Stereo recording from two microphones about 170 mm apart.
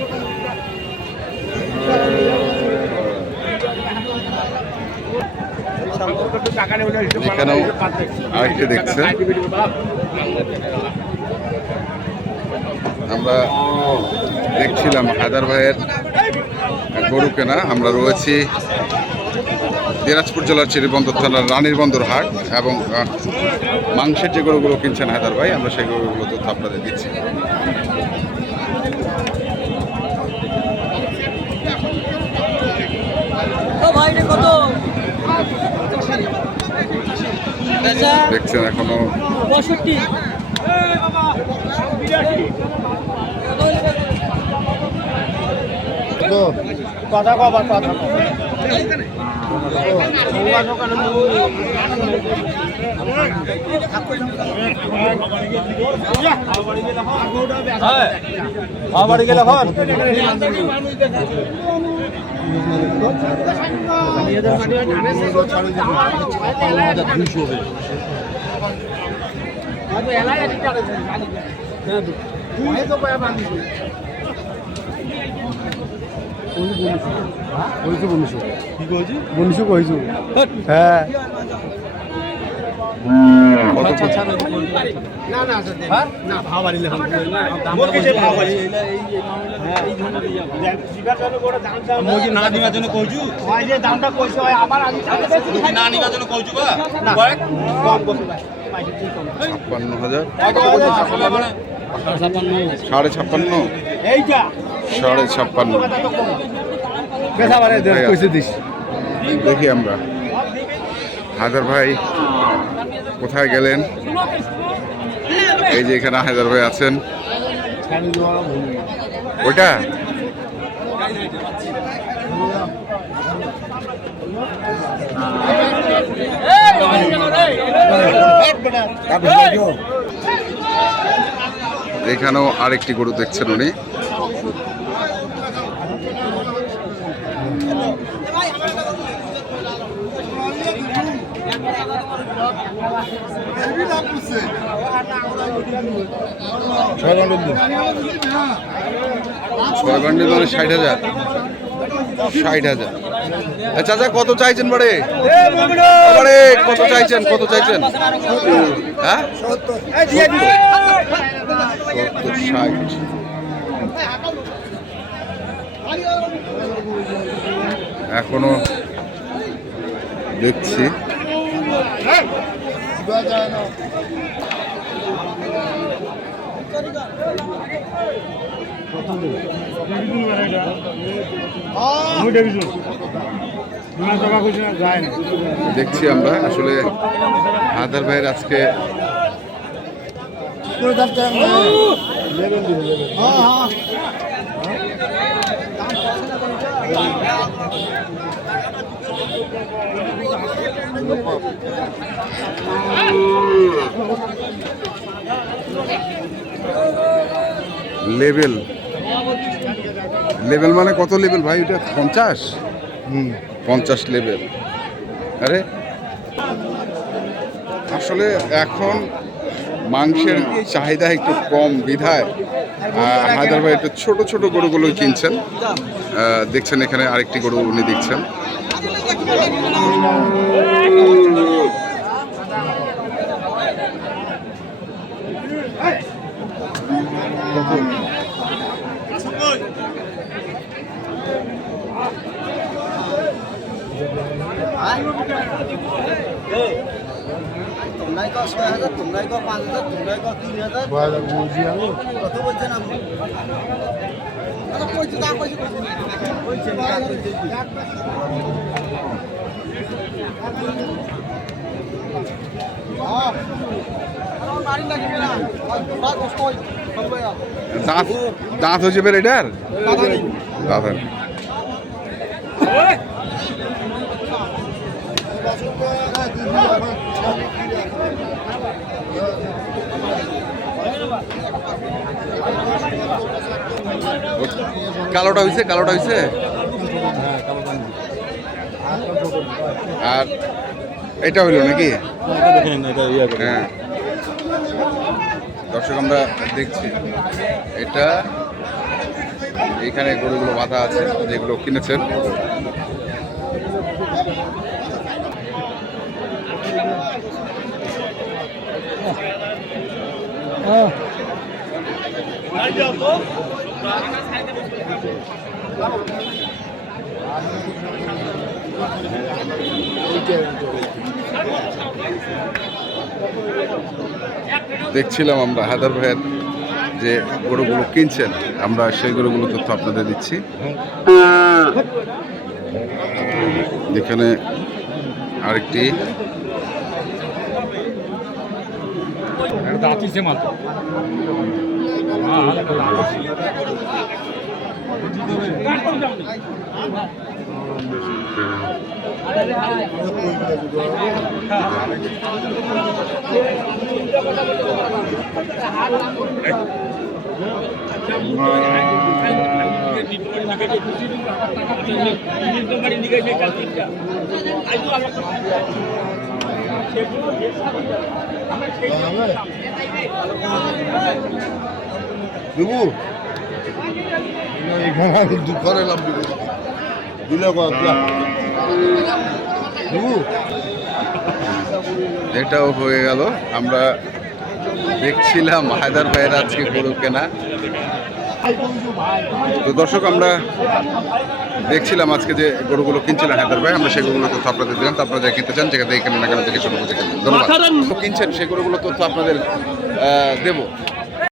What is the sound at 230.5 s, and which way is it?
Music, 40° left (ahead or behind).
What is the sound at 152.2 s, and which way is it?
Speech, centre (ahead or behind).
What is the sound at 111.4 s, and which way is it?
A man's voice, 10° left (ahead or behind).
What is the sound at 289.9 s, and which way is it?
A man's voice, centre (ahead or behind).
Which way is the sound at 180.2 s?
60° left (ahead or behind).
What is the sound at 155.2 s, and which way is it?
A man's voice, 65° left (ahead or behind).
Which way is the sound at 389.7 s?
10° right (ahead or behind).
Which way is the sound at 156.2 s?
Centre (ahead or behind).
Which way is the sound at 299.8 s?
Centre (ahead or behind).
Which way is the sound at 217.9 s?
Centre (ahead or behind).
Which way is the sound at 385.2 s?
Centre (ahead or behind).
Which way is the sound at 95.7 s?
5° right (ahead or behind).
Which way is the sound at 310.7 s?
55° right (ahead or behind).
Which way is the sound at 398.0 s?
Centre (ahead or behind).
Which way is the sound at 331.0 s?
25° right (ahead or behind).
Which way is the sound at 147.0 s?
80° left.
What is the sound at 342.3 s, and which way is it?
A man's voice, 90° left.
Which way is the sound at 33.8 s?
25° right (ahead or behind).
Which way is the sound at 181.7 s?
5° left (ahead or behind).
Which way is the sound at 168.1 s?
10° left (ahead or behind).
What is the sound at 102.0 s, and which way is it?
Speech, 60° left (ahead or behind).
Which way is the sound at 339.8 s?
90° left.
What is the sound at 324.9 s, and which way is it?
Speech, 5° left (ahead or behind).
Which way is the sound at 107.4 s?
70° left (ahead or behind).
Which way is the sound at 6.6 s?
20° left (ahead or behind).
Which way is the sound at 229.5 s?
25° left (ahead or behind).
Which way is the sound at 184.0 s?
65° left (ahead or behind).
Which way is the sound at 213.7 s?
5° right (ahead or behind).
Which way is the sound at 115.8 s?
5° left (ahead or behind).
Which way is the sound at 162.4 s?
5° left (ahead or behind).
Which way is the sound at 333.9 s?
Centre (ahead or behind).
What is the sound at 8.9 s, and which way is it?
Speech, 15° left (ahead or behind).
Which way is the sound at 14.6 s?
10° left (ahead or behind).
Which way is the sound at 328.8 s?
25° left (ahead or behind).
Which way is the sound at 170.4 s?
40° left (ahead or behind).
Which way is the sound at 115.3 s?
90° left.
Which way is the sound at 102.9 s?
5° left (ahead or behind).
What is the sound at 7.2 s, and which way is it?
Speech, centre (ahead or behind).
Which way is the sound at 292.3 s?
50° right (ahead or behind).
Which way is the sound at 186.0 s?
5° right (ahead or behind).